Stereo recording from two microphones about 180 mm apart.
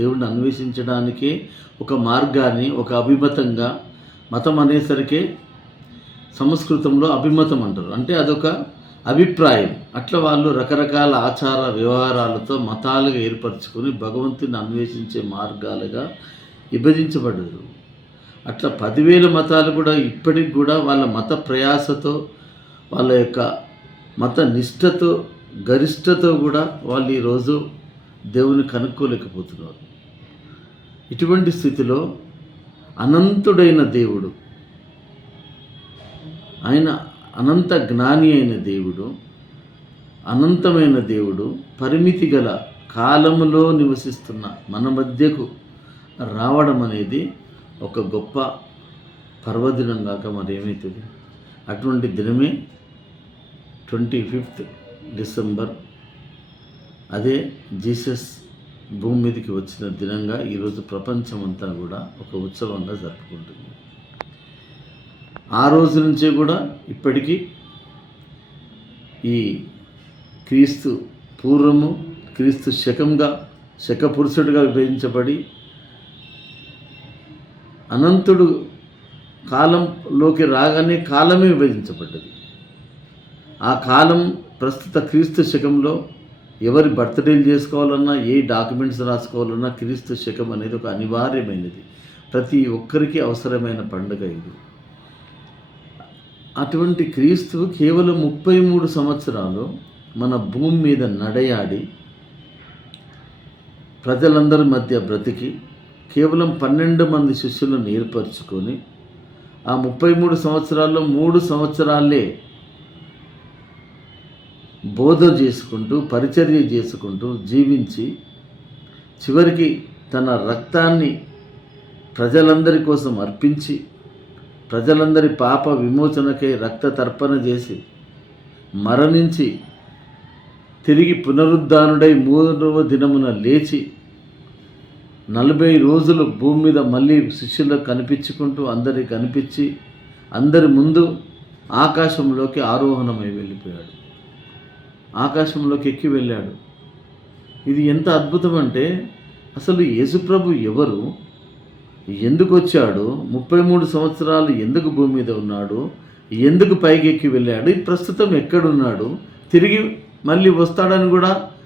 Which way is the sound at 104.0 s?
15° left (ahead or behind).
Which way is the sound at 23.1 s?
15° left (ahead or behind).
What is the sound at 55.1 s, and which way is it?
A man's voice, 15° left (ahead or behind).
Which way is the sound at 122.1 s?
15° left (ahead or behind).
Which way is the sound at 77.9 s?
15° left (ahead or behind).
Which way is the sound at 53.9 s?
5° left (ahead or behind).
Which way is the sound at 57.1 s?
15° left (ahead or behind).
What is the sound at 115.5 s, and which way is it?
A man's voice, 15° left (ahead or behind).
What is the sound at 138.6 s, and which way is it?
Speech, 15° left (ahead or behind).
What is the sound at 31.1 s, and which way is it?
A man's voice, 15° left (ahead or behind).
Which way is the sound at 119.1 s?
15° left (ahead or behind).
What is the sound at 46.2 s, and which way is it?
A man's voice, 15° left (ahead or behind).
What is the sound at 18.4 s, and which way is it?
A man's voice, 15° left (ahead or behind).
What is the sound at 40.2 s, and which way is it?
A man's voice, 15° left (ahead or behind).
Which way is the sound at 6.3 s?
15° left (ahead or behind).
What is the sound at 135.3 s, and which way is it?
A man's voice, 15° left (ahead or behind).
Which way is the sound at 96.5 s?
20° left (ahead or behind).